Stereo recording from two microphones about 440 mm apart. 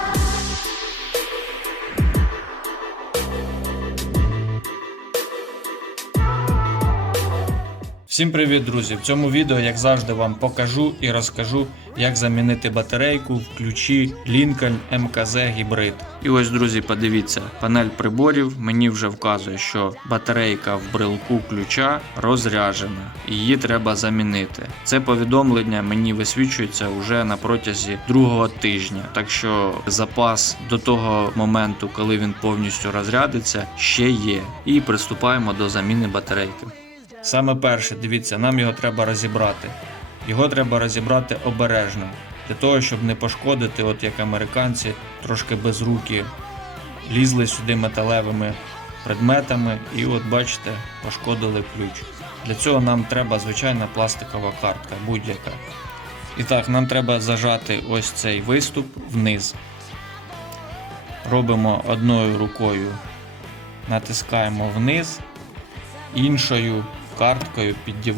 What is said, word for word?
Всім привіт, друзі! В цьому відео, як завжди, вам покажу і розкажу, як замінити батарейку в ключі Lincoln ем ка зет Hybrid. І ось, друзі, подивіться, панель приборів мені вже вказує, що батарейка в брелку ключа розряджена і її треба замінити. Це повідомлення мені висвічується вже на протязі другого тижня, так що запас до того моменту, коли він повністю розрядиться, ще є. І приступаємо до заміни батарейки. Саме перше, дивіться, нам його треба розібрати. Його треба розібрати обережно, для того, щоб не пошкодити, от як американці, трошки безрукі, лізли сюди металевими предметами і от бачите, пошкодили ключ. Для цього нам треба звичайна пластикова картка, будь-яка. І так, нам треба зажати ось цей виступ вниз. Робимо одною рукою, натискаємо вниз, іншою карткою піддіваємо.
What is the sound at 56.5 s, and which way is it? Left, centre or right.
Speech, centre.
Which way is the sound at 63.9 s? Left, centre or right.
Centre.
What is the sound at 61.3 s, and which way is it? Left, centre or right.
Speech, centre.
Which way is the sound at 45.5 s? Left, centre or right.
Centre.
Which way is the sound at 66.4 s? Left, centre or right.
Centre.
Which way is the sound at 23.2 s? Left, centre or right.
Centre.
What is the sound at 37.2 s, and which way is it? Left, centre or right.
Speech, centre.